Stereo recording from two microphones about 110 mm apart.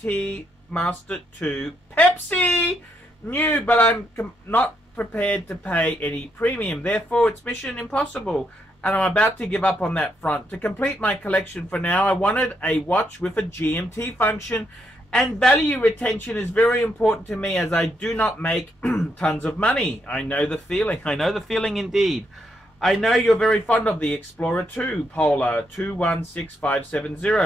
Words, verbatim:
tea master to Pepsi. New, but I'm not prepared to pay any premium. Therefore, it's mission impossible. And I'm about to give up on that front. To complete my collection for now, I wanted a watch with a G M T function. And value retention is very important to me as I do not make tons of money. I know the feeling. I know the feeling indeed. I know you're very fond of the Explorer two, Polar two one six five seven zero.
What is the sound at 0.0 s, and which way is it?
Speech, 15° left (ahead or behind).